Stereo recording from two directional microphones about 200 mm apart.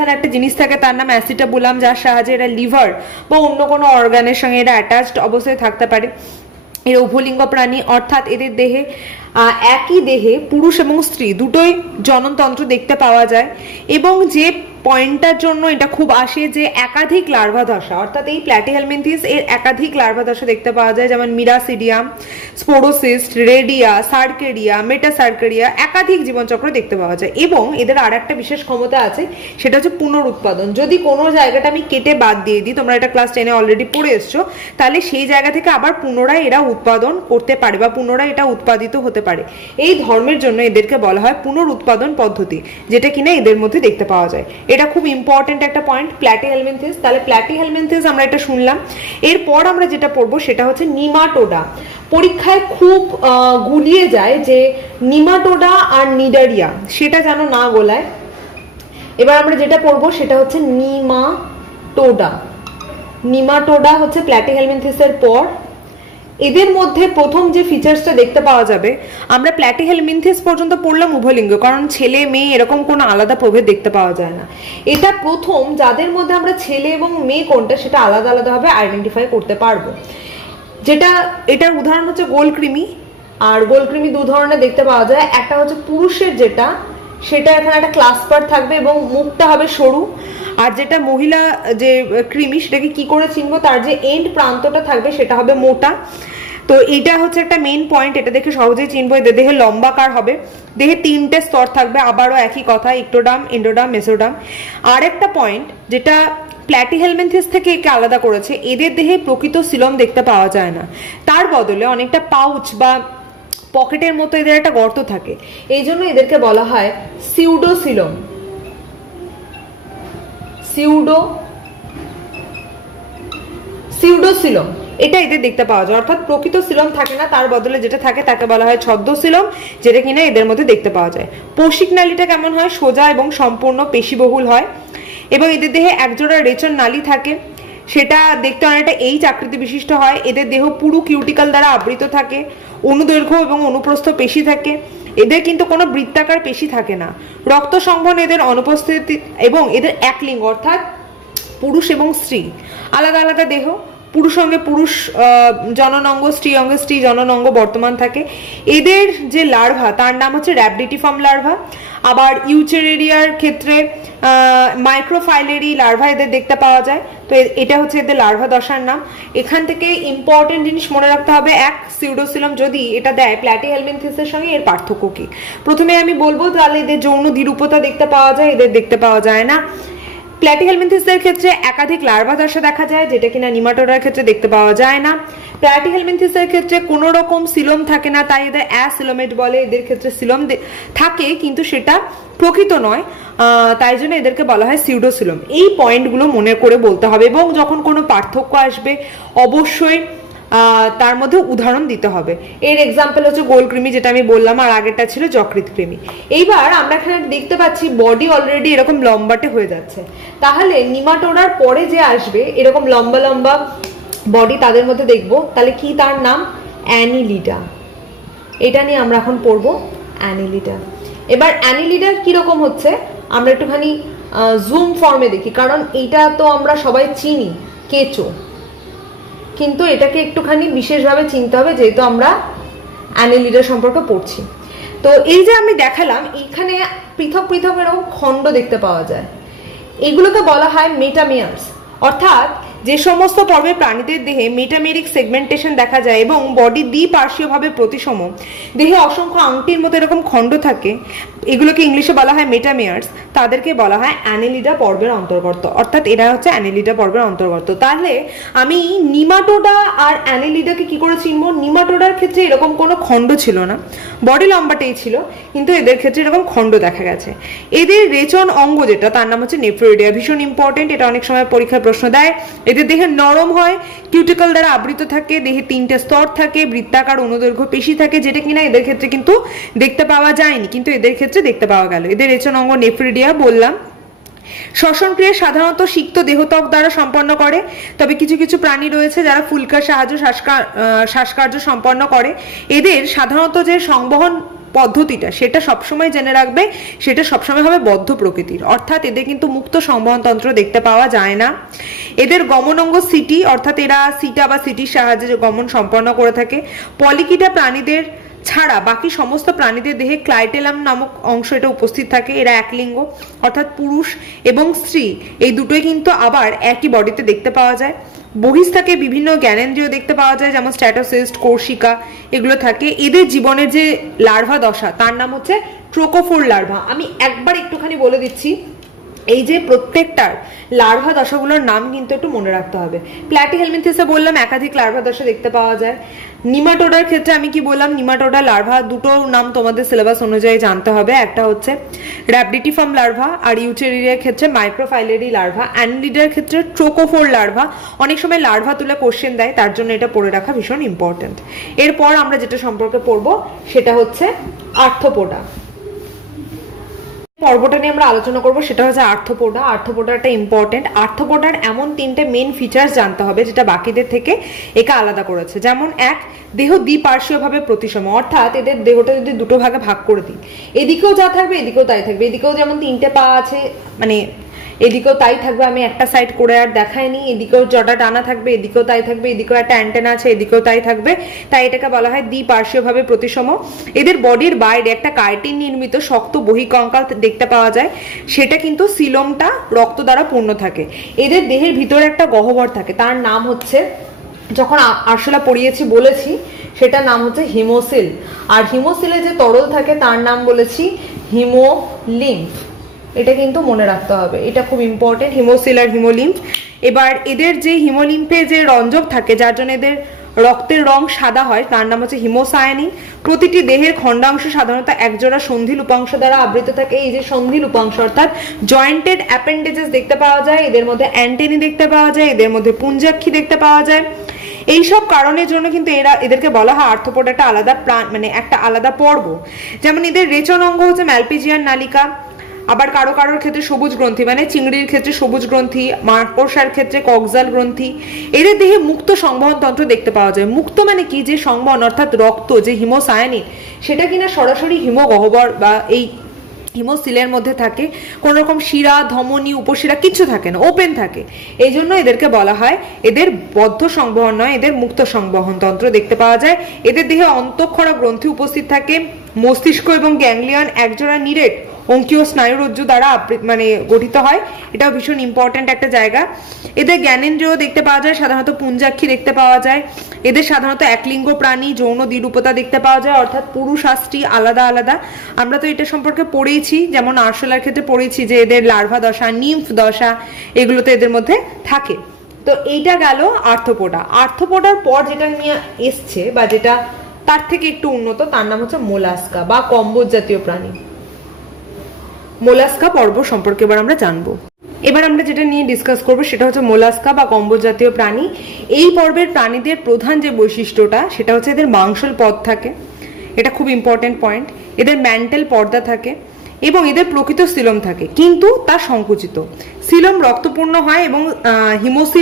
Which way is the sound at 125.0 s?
40° right (ahead or behind).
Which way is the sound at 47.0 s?
40° right (ahead or behind).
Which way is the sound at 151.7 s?
45° right (ahead or behind).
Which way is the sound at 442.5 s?
45° right (ahead or behind).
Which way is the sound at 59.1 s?
40° right (ahead or behind).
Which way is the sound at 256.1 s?
45° right (ahead or behind).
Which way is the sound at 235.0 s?
40° right (ahead or behind).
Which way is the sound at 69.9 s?
40° right (ahead or behind).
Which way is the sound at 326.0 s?
45° right (ahead or behind).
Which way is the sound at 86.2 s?
35° right (ahead or behind).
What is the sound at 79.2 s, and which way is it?
A woman's voice, 40° right (ahead or behind).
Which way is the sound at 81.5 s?
45° right (ahead or behind).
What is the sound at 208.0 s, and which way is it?
Speech, 40° right (ahead or behind).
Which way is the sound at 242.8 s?
40° right (ahead or behind).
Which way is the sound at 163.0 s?
40° right (ahead or behind).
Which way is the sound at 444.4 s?
35° right (ahead or behind).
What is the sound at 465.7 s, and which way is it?
A woman's voice, 50° right (ahead or behind).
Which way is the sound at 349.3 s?
40° right (ahead or behind).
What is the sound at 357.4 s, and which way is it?
A woman's voice, 40° right (ahead or behind).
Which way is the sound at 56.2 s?
40° right (ahead or behind).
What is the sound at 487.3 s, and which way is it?
A woman's voice, 45° right (ahead or behind).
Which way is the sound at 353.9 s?
35° right (ahead or behind).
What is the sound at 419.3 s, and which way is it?
A man's voice, 45° right (ahead or behind).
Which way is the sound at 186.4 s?
40° right (ahead or behind).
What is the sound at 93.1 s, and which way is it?
A woman's voice, 40° right (ahead or behind).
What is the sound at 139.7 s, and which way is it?
A man's voice, 40° right (ahead or behind).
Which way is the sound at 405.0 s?
45° right (ahead or behind).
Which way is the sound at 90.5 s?
40° right (ahead or behind).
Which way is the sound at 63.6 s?
35° right (ahead or behind).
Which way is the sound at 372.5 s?
40° right (ahead or behind).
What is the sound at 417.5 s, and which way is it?
Speech, 40° right (ahead or behind).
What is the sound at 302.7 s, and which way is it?
A woman's voice, 45° right (ahead or behind).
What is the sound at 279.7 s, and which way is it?
A woman's voice, 50° right (ahead or behind).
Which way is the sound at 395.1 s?
40° right (ahead or behind).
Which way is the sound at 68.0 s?
35° right (ahead or behind).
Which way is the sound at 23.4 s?
45° right (ahead or behind).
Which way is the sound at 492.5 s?
45° right (ahead or behind).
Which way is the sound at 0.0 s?
45° right (ahead or behind).